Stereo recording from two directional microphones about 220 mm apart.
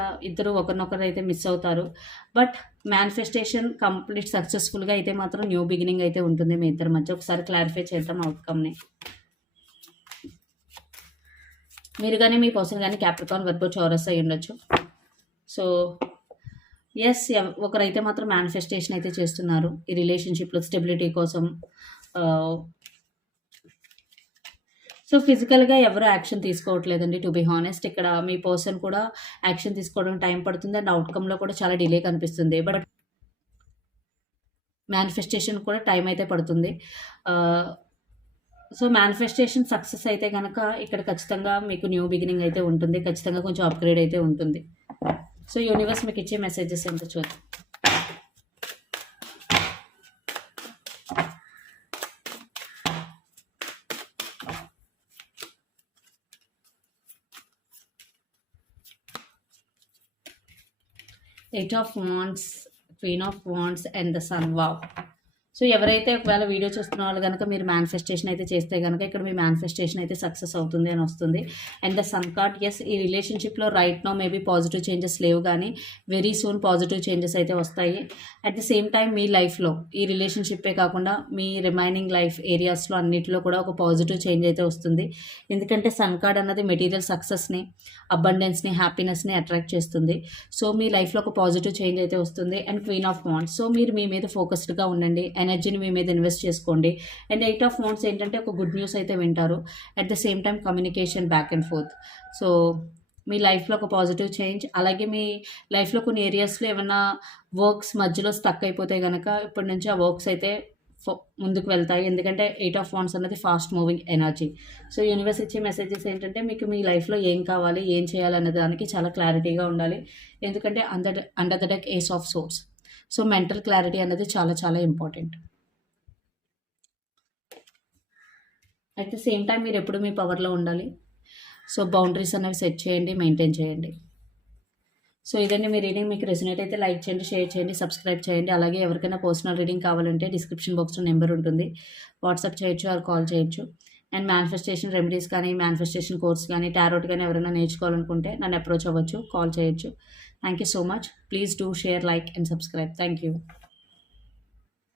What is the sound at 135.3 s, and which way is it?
Speech, 25° right (ahead or behind).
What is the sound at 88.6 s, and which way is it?
Speech, 20° right (ahead or behind).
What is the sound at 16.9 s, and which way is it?
Speech, 20° right (ahead or behind).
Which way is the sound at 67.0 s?
20° right (ahead or behind).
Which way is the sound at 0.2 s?
20° right (ahead or behind).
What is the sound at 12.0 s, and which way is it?
Speech, 20° right (ahead or behind).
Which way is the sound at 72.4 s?
20° right (ahead or behind).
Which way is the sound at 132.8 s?
20° right (ahead or behind).